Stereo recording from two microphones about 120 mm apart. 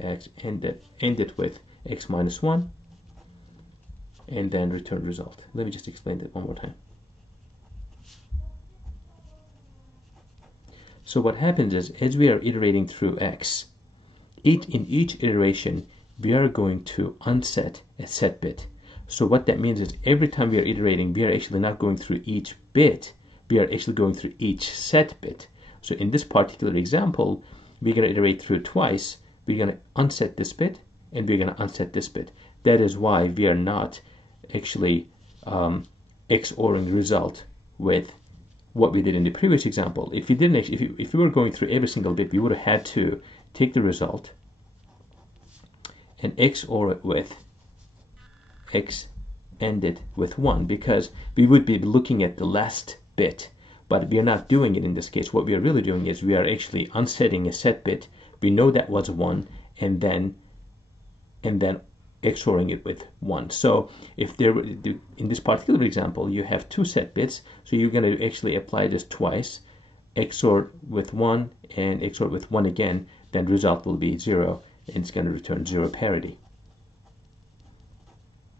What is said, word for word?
ended, ended with x minus one, and then return result. Let me just explain that one more time. So what happens is, as we are iterating through x, each, in each iteration, we are going to unset a set bit. So what that means is, every time we are iterating, we are actually not going through each bit, we are actually going through each set bit. So in this particular example, we're going to iterate through twice. We're going to unset this bit, and we're going to unset this bit. That is why we are not actually um, XORing the result with what we did in the previous example. If we didn't, if, you, if we were going through every single bit, we would have had to take the result and X O R it with X ended with one, because we would be looking at the last bit, but we are not doing it in this case. What we are really doing is we are actually unsetting a set bit. We know that was one, and then and then XORing it with one. So if there, in this particular example, you have two set bits, so you're going to actually apply this twice, X O R with one and X O R with one again, then result will be zero, and it's going to return zero parity.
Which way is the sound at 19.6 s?
45° left (ahead or behind).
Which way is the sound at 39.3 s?
45° left (ahead or behind).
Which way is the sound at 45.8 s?
45° left (ahead or behind).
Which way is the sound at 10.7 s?
50° left (ahead or behind).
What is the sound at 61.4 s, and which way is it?
Speech, 45° left (ahead or behind).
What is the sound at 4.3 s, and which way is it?
Speech, 50° left (ahead or behind).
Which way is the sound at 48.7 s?
45° left (ahead or behind).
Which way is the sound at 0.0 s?
45° left (ahead or behind).